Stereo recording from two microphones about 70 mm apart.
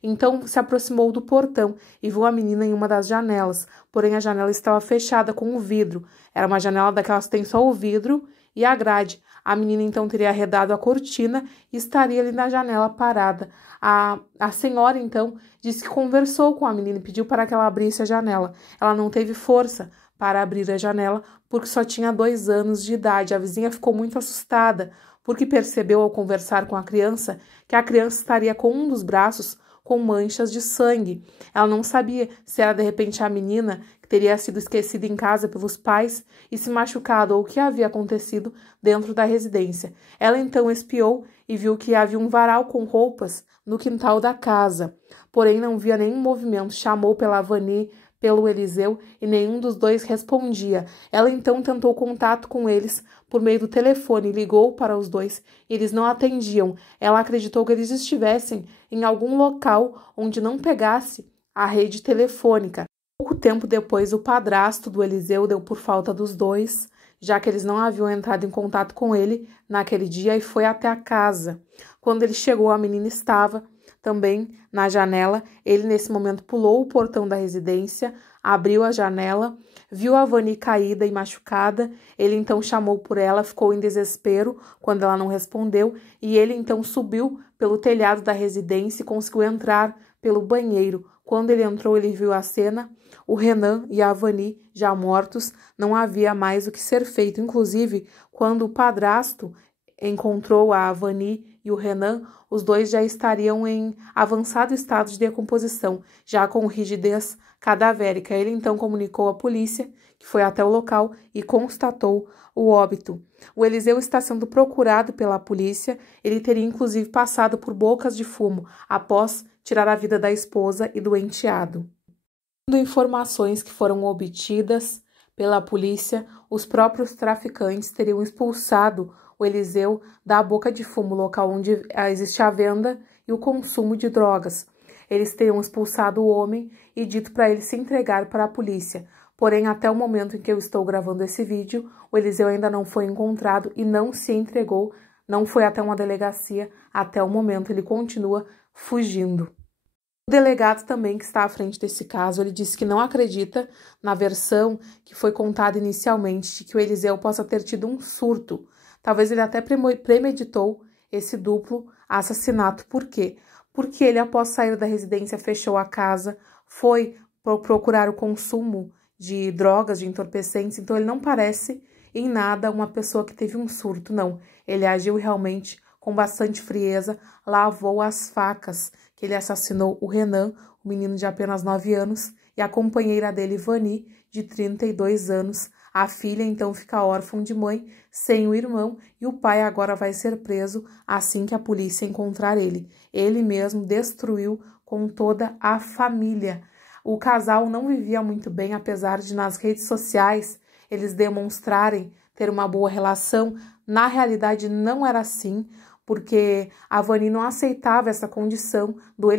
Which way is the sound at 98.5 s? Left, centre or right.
Left.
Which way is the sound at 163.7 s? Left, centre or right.
Left.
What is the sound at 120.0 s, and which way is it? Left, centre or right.
A woman's voice, left.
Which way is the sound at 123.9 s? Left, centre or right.
Left.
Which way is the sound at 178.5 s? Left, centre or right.
Left.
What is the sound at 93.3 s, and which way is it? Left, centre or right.
Speech, left.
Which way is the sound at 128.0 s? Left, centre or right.
Left.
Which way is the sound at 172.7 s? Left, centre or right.
Left.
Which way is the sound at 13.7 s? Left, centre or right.
Right.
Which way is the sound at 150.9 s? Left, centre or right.
Left.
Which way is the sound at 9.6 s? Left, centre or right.
Centre.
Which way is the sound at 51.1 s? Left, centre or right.
Left.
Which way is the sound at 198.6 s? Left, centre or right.
Left.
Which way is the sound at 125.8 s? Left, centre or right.
Left.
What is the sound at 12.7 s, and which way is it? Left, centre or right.
Speech, left.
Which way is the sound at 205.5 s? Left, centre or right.
Left.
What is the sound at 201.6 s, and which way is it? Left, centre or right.
A woman's voice, left.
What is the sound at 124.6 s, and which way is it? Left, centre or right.
Speech, left.